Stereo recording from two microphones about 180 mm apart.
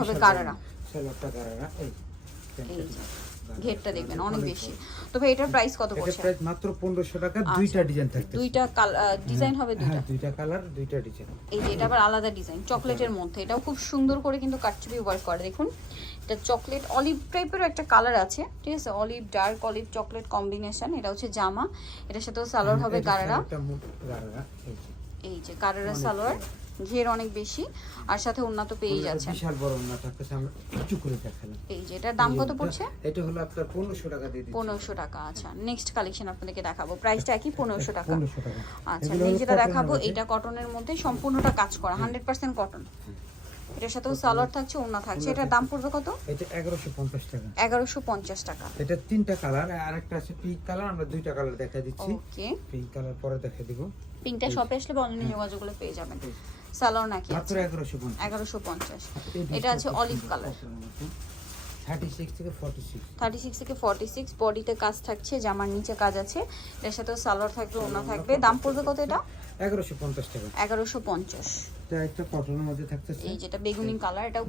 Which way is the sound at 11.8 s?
30° left (ahead or behind).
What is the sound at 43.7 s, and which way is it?
A woman's voice, 20° left (ahead or behind).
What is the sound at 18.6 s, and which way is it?
A woman's voice, 20° left (ahead or behind).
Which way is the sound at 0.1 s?
20° left (ahead or behind).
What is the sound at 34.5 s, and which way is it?
A woman's voice, 25° left (ahead or behind).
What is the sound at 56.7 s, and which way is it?
A woman's voice, 20° left (ahead or behind).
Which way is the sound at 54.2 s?
25° left (ahead or behind).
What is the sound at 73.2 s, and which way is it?
A woman's voice, 25° left (ahead or behind).